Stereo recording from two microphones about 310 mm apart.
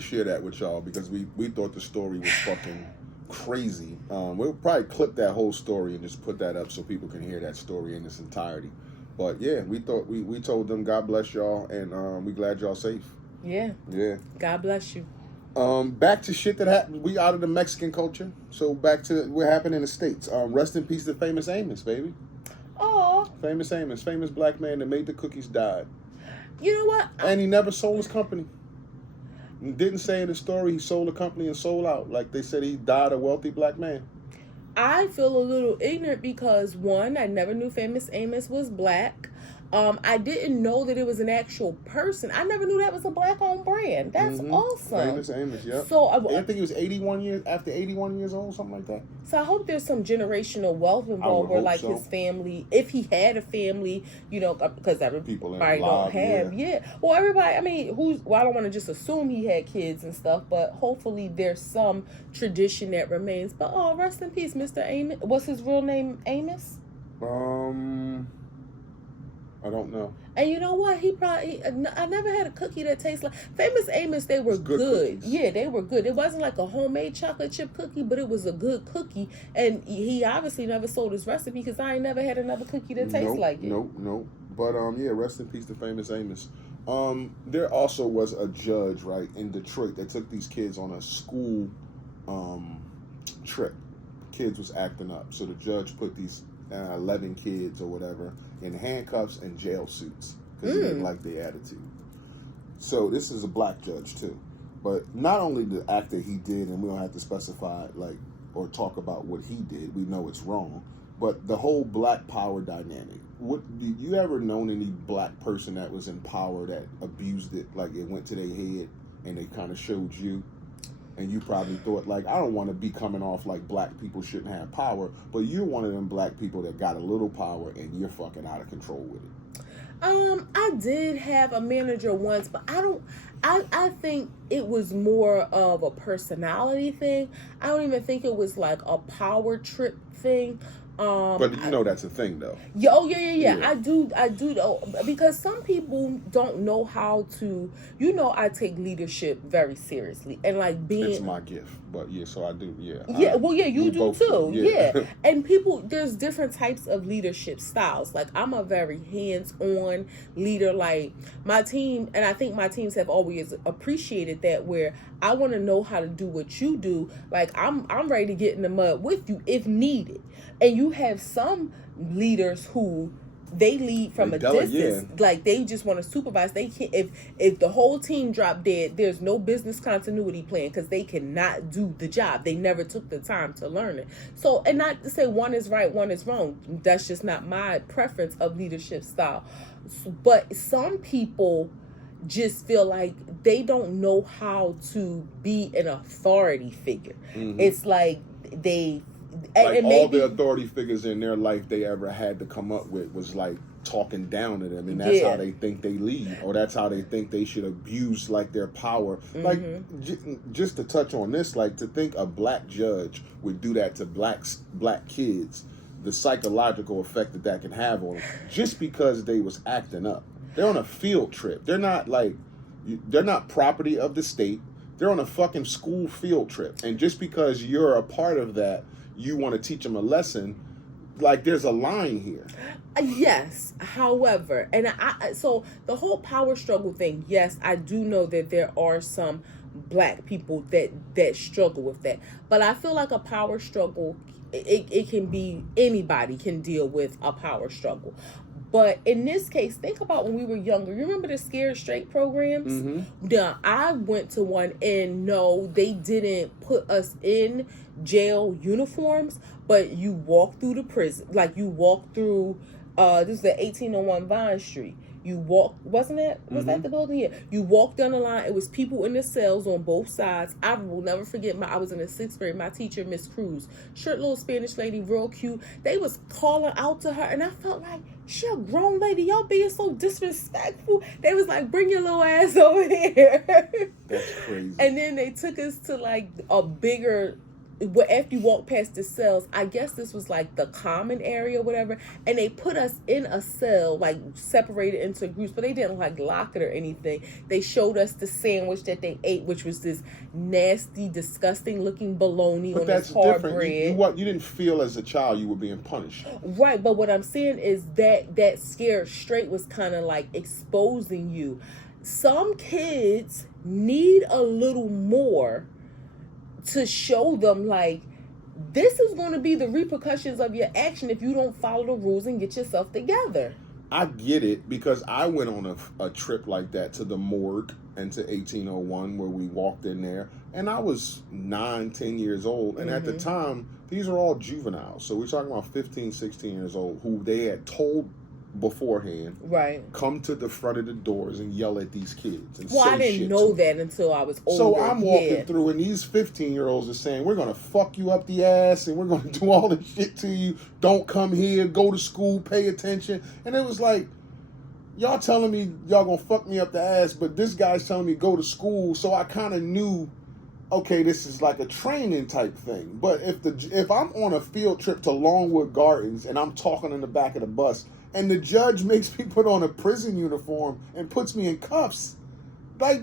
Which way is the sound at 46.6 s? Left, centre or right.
Centre.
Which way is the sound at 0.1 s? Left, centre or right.
Centre.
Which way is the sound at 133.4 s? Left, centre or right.
Centre.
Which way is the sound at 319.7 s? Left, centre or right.
Right.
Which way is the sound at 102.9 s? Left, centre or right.
Centre.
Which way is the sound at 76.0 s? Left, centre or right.
Right.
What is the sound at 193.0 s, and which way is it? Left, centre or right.
Speech, centre.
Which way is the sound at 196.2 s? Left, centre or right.
Right.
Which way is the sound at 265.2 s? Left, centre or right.
Centre.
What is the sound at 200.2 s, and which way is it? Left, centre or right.
Speech, centre.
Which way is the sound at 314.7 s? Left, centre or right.
Right.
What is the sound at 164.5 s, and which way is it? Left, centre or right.
Speech, right.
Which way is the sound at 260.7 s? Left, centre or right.
Centre.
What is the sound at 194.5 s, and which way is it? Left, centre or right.
Speech, right.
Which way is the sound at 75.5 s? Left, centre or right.
Centre.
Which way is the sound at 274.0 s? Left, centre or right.
Right.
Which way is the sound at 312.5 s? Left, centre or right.
Centre.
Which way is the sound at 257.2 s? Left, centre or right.
Centre.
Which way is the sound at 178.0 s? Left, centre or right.
Centre.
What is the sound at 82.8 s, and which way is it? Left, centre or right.
Speech, centre.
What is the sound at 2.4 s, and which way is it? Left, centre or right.
Speech, left.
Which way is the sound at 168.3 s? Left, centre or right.
Centre.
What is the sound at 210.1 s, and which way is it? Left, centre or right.
Speech, centre.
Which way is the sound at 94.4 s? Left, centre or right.
Centre.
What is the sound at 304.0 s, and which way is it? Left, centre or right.
Speech, centre.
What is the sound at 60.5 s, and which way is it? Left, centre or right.
Speech, right.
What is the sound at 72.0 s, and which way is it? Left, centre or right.
A woman's voice, right.